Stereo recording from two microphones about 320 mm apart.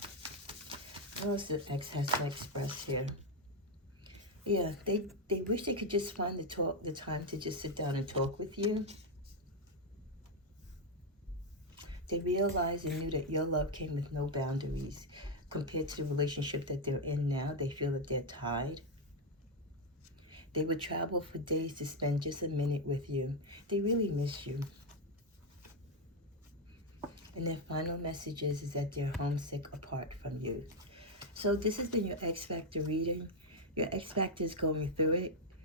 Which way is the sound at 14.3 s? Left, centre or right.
Centre.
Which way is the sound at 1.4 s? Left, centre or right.
Centre.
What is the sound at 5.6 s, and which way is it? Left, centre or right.
Speech, centre.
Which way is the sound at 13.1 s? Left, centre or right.
Right.